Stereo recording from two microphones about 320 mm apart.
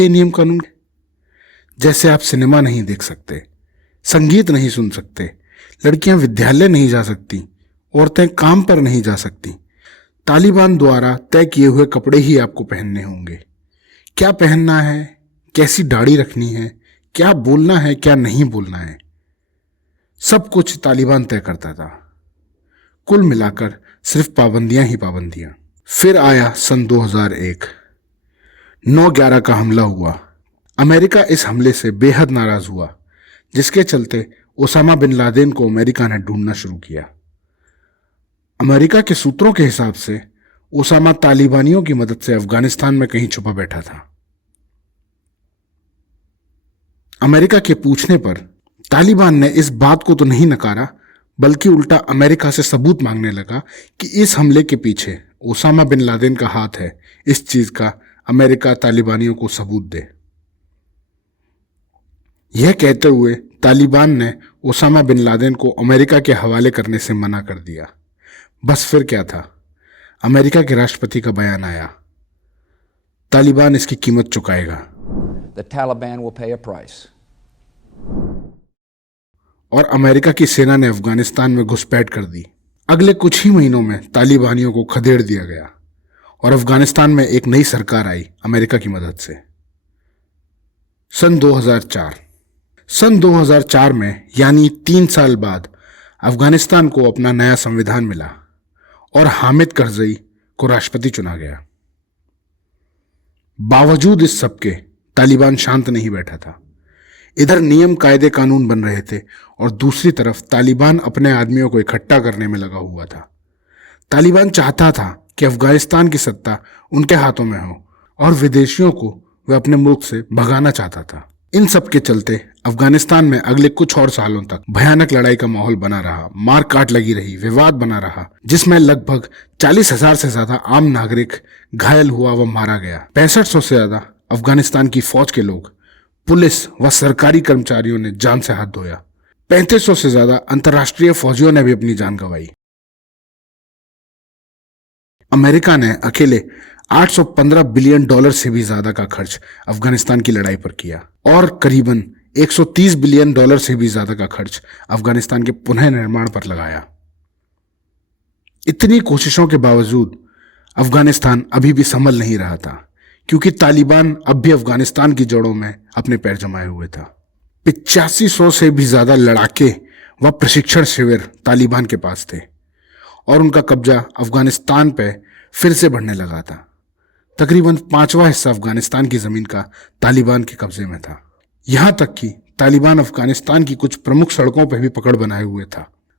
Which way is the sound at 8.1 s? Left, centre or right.
Left.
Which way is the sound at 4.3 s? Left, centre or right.
Centre.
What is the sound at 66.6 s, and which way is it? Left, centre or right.
Speech, centre.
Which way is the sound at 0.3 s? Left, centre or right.
Left.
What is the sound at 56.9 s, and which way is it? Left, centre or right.
Speech, centre.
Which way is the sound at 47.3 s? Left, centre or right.
Left.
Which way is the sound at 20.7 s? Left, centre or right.
Left.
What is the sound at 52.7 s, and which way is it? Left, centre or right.
Speech, left.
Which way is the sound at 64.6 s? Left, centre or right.
Left.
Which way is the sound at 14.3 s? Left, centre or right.
Left.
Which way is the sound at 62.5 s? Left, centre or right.
Left.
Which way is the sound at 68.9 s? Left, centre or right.
Left.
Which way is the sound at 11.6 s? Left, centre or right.
Left.